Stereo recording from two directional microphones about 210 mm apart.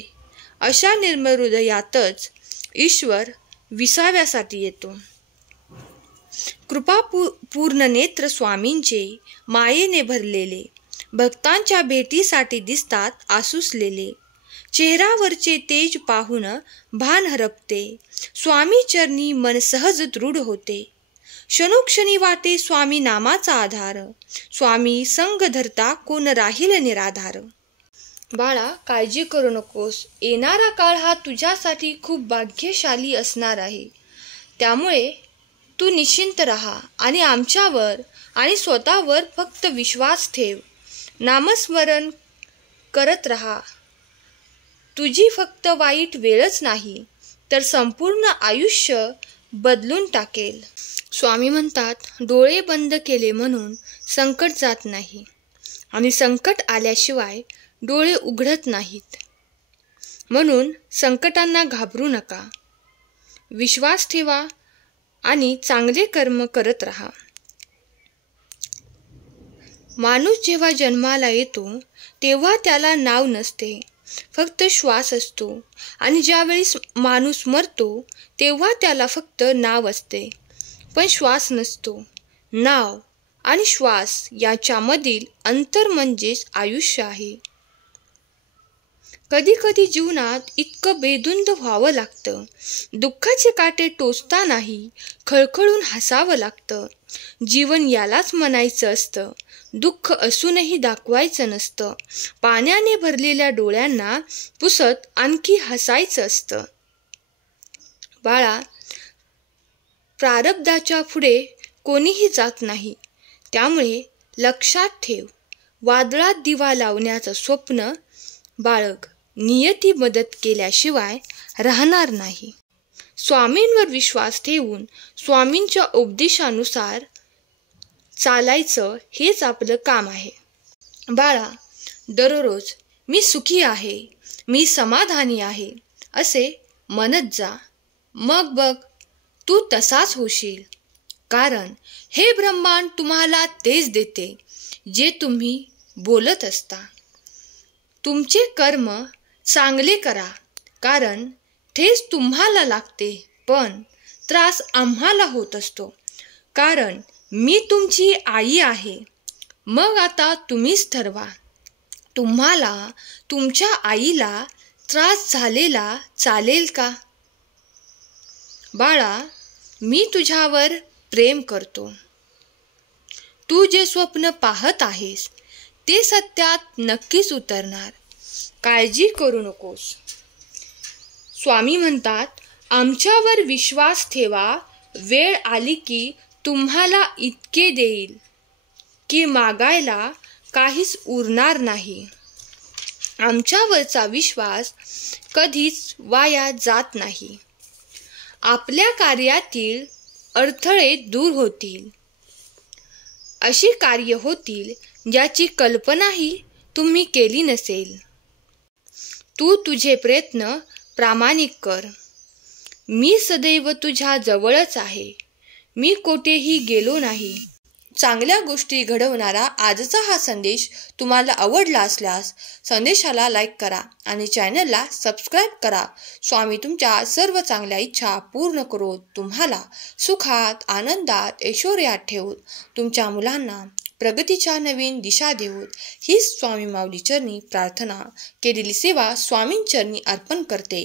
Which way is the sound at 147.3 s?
45° right (ahead or behind).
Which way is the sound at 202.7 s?
45° right (ahead or behind).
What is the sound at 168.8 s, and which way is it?
A woman's voice, 45° right (ahead or behind).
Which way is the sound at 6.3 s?
45° right (ahead or behind).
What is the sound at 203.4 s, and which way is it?
A woman's voice, 45° right (ahead or behind).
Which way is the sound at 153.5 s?
45° right (ahead or behind).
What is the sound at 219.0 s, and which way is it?
A woman's voice, 35° right (ahead or behind).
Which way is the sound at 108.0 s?
55° right (ahead or behind).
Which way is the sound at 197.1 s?
45° right (ahead or behind).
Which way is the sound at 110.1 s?
55° right (ahead or behind).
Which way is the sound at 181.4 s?
40° right (ahead or behind).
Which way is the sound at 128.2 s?
55° right (ahead or behind).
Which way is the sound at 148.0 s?
45° right (ahead or behind).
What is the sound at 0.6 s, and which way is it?
Speech, 45° right (ahead or behind).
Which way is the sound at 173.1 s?
50° right (ahead or behind).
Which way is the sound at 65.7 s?
55° right (ahead or behind).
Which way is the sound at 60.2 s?
55° right (ahead or behind).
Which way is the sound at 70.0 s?
55° right (ahead or behind).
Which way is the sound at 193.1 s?
45° right (ahead or behind).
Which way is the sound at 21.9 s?
45° right (ahead or behind).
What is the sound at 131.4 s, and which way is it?
A woman's voice, 45° right (ahead or behind).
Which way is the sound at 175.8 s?
50° right (ahead or behind).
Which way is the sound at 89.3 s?
55° right (ahead or behind).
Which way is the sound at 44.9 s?
50° right (ahead or behind).